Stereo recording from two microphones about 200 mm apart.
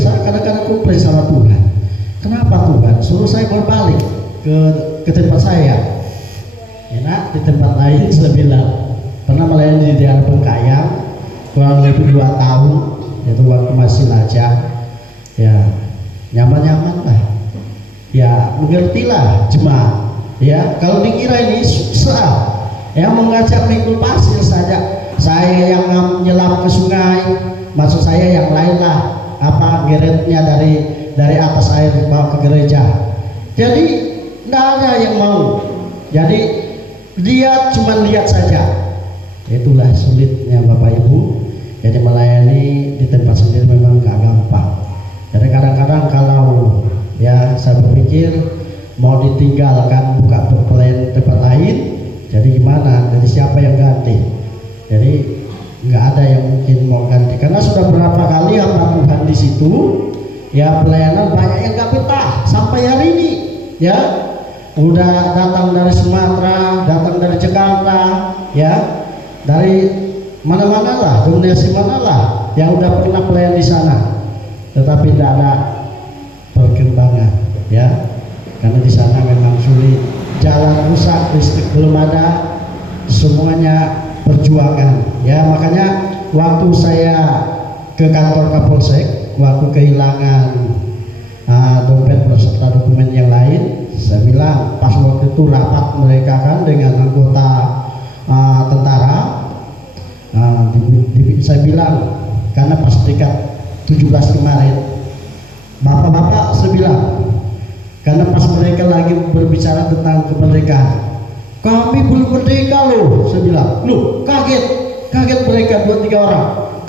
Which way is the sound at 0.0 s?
45° right (ahead or behind).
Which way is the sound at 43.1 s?
45° right (ahead or behind).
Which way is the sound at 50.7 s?
45° right (ahead or behind).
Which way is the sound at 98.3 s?
45° right (ahead or behind).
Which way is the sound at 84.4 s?
45° right (ahead or behind).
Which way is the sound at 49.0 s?
45° right (ahead or behind).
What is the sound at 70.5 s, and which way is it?
Speech, 45° right (ahead or behind).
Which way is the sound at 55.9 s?
45° right (ahead or behind).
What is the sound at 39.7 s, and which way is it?
A man's voice, 50° right (ahead or behind).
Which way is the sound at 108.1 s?
45° right (ahead or behind).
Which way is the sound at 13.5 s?
45° right (ahead or behind).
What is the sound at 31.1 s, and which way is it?
A man's voice, 45° right (ahead or behind).